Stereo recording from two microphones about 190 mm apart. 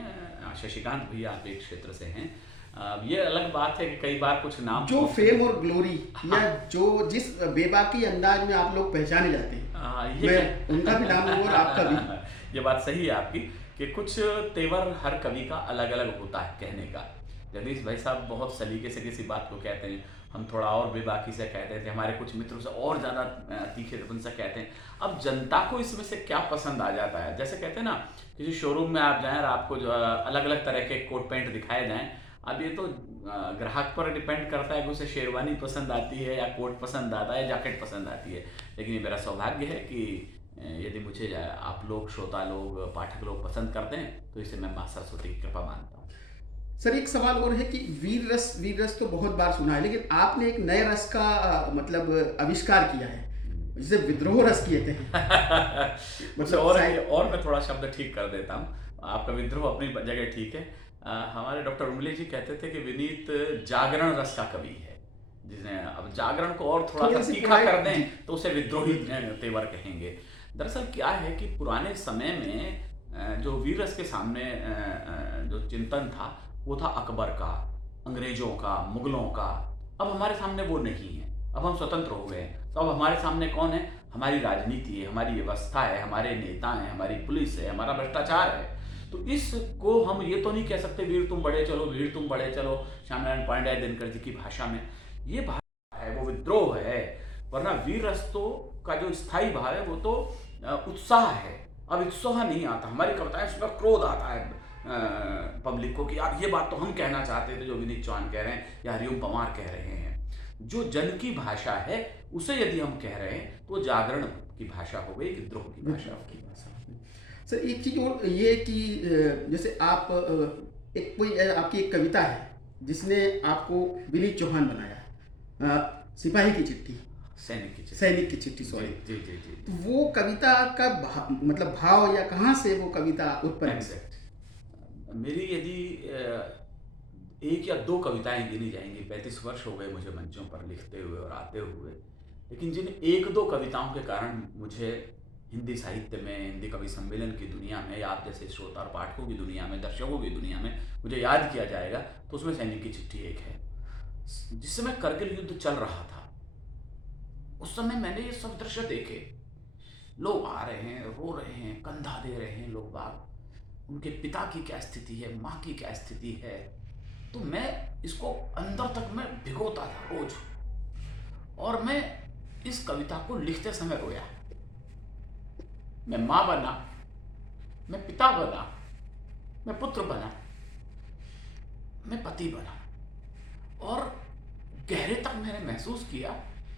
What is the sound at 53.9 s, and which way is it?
Speech, 70° left (ahead or behind).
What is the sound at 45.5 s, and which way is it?
A man's voice, 5° left (ahead or behind).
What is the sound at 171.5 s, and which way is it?
Speech, centre (ahead or behind).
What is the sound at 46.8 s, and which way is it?
A woman's voice, 60° left (ahead or behind).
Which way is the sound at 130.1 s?
60° left (ahead or behind).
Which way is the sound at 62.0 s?
Centre (ahead or behind).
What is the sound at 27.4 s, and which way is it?
A man's voice, 5° left (ahead or behind).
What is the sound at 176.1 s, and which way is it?
Speech, centre (ahead or behind).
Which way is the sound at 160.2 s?
5° left (ahead or behind).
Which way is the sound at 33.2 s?
5° left (ahead or behind).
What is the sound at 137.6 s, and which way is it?
Speech, centre (ahead or behind).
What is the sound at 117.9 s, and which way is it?
A woman's voice, 65° left (ahead or behind).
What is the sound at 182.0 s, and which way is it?
Speech, centre (ahead or behind).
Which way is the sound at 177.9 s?
Centre (ahead or behind).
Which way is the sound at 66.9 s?
5° left (ahead or behind).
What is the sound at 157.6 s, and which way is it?
A man's voice, centre (ahead or behind).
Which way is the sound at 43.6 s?
5° left (ahead or behind).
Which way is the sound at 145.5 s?
Centre (ahead or behind).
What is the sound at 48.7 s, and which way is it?
Speech, 70° left (ahead or behind).